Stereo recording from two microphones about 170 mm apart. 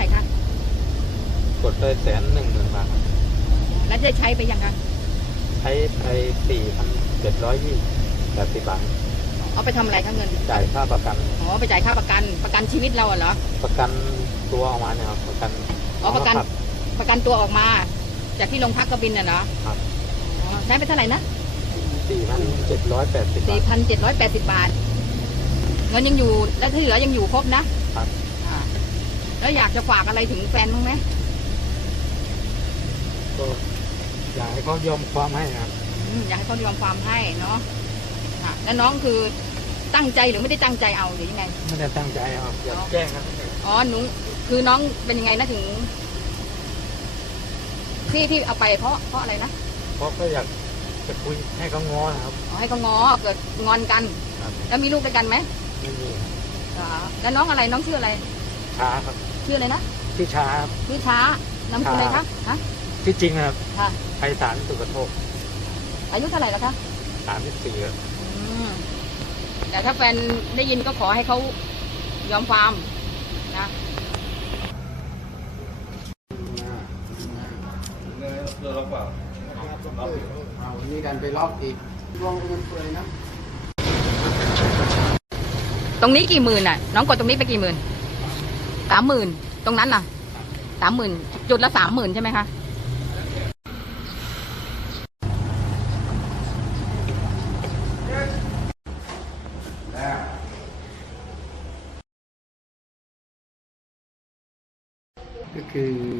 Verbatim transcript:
ไหนคะกดไปแสนหนึ่งหมื่นบาทแล้วได้ใช้ไปยังคะใช้ไปสี่พันเจ็ดร้อยยี่แปดสิบบาทเอาไปทำอะไรคะเงินจ่ายค่าประกันอ๋อไปจ่ายค่าประกันประกันชีวิตเราเหรอประกันตัวออกมาเนี่ยครับประกันอ๋อประกันประกันตัวออกมาจากที่โรงพักกบินน่ะเนาะครับอ๋อใช้ไปเท่าไหร่นะสี่พันเจ็ดร้อยแปดสิบสี่พันเจ็ดร้อยแปดสิบบาทเงินยังอยู่และที่เหลือยังอยู่ครบนะครับอ่าแล้วอยากจะฝากอะไรถึงแฟนบ้างไหมก็อยากให้เขายอมความให้ครับอยากให้เขายอมความให้เนาะแล้วน้องคือตั้งใจหรือไม่ได้ตั้งใจเอาหรือยังไงไม่ได้ตั้งใจครับอยากแจ้งครับอ๋อหนูคือน้องเป็นยังไงนะถึงที่ที่เอาไปเพราะเพราะอะไรนะเพราะก็อยากจะคุยให้เขาง้อนะครับอ๋อให้เขาง้อเกิดงอนกันแล้วมีลูกด้วยกันไหมไม่มีครับแล้วน้องอะไรน้องชื่ออะไรช้าครับชื่ออะไรนะชื่อช้าชื่อช้านามสกุลอะไรครับฮะชื่อจริงครับค่ะไพศาลสุกโทกอายุเท่าไหร่แล้วคะสามสิบสี่ครับแต่ถ้าแฟนได้ยินก็ขอให้เขายอมความนะเรือล็อกเปล่าเอาวันนี้กันไปล็อกอีกลองเงินเฟ้อนะตรงนี้กี่หมื่นอ่ะน้องกดตรงนี้ไปกี่หมื่นสามหมื่นตรงนั้นน่ะสามหมื่นจุดละสามหมื่นใช่ไหมคะก็คือ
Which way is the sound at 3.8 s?
40° left (ahead or behind).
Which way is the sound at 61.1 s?
30° left (ahead or behind).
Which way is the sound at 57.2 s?
25° left (ahead or behind).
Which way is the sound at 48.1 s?
25° left (ahead or behind).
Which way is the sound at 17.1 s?
35° left (ahead or behind).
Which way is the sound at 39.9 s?
40° left (ahead or behind).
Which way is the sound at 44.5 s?
30° left (ahead or behind).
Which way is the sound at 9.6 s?
40° left (ahead or behind).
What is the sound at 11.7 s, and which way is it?
Speech, 35° left (ahead or behind).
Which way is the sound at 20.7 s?
35° left (ahead or behind).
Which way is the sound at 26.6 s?
30° left (ahead or behind).